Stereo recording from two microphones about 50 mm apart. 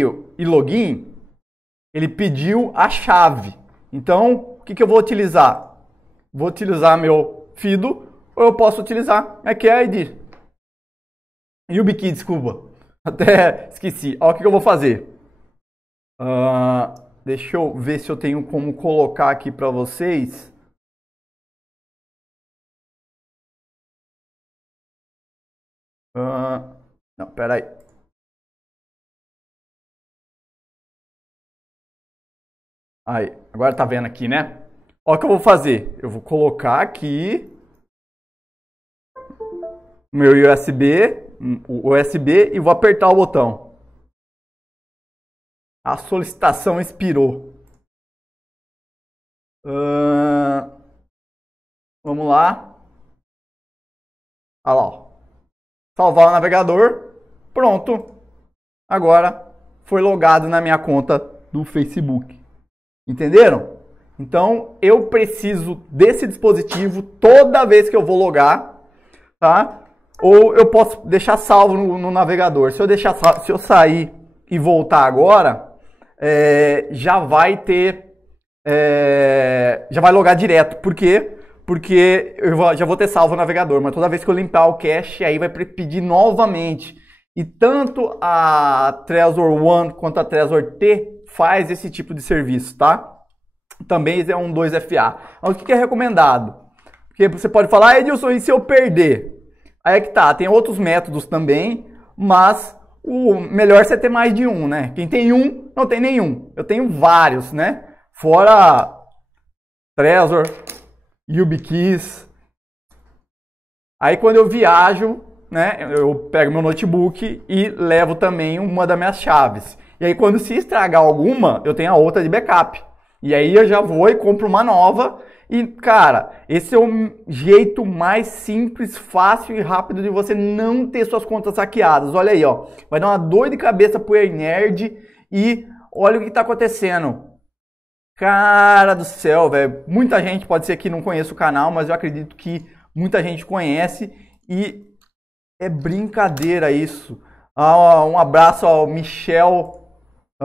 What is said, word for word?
e login, ele pediu a chave. Então, o que, que eu vou utilizar? Vou utilizar meu Fido, ou eu posso utilizar minha Key I D. YubiKey, desculpa. Até esqueci. Olha o que, que eu vou fazer. Uh, deixa eu ver se eu tenho como colocar aqui para vocês. Uh, não, pera aí. Aí, agora tá vendo aqui, né? Olha o que eu vou fazer. Eu vou colocar aqui o meu U S B, o U S B, e vou apertar o botão. A solicitação expirou. Uh, vamos lá. Olha lá, ó. Salvar o navegador. Pronto. Agora foi logado na minha conta do Facebook. Entenderam? Então eu preciso desse dispositivo toda vez que eu vou logar, tá? Ou eu posso deixar salvo no, no navegador. Se eu deixar, se eu sair e voltar agora, é, já vai ter, é, já vai logar direto. Por quê? Porque eu vou, já vou ter salvo o navegador, mas toda vez que eu limpar o cache, aí vai pedir novamente. E tanto a Trezor One quanto a Trezor T faz esse tipo de serviço, tá? Também é um dois F A. Mas o que é recomendado? Porque você pode falar, ah, Edilson, e se eu perder? Aí é que tá, tem outros métodos também, mas o melhor é você ter mais de um, né? Quem tem um, não tem nenhum. Eu tenho vários, né? Fora Trezor, YubiKeys. Aí quando eu viajo, né, eu pego meu notebook e levo também uma das minhas chaves. E aí quando se estragar alguma, eu tenho a outra de backup. E aí eu já vou e compro uma nova. E, cara, esse é o jeito mais simples, fácil e rápido de você não ter suas contas hackeadas. Olha aí, ó. Vai dar uma dor de cabeça pro nerd e olha o que tá acontecendo. Cara do céu, velho. Muita gente, pode ser que não conheça o canal, mas eu acredito que muita gente conhece. E é brincadeira isso. Ah, um abraço ao Michel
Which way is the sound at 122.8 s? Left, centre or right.
Right.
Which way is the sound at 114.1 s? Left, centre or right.
Right.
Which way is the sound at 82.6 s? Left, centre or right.
Centre.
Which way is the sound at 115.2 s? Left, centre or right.
Right.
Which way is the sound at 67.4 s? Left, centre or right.
Right.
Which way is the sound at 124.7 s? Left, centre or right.
Right.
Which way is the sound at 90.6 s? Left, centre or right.
Right.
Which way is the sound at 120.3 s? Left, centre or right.
Right.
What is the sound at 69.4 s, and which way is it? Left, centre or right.
A man's voice, right.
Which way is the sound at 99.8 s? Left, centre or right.
Right.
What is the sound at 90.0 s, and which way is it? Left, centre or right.
A man's voice, right.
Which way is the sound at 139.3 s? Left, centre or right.
Centre.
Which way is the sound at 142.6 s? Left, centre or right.
Right.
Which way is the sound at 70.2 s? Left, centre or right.
Centre.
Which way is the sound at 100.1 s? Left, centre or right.
Right.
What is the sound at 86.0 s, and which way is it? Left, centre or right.
A man's voice, right.